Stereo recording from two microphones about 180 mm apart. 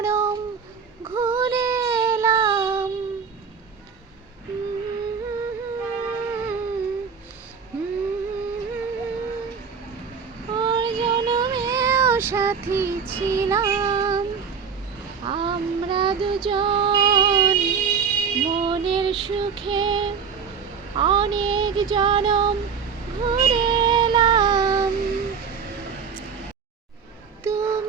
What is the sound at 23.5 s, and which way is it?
Music, 25° right (ahead or behind).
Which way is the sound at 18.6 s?
25° right (ahead or behind).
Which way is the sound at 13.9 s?
20° right (ahead or behind).